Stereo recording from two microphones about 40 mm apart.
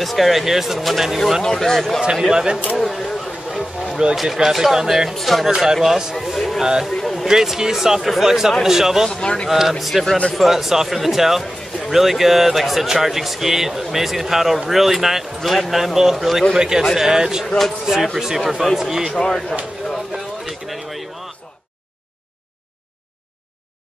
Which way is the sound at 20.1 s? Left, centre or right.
Centre.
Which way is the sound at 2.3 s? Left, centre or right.
Centre.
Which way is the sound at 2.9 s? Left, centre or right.
Centre.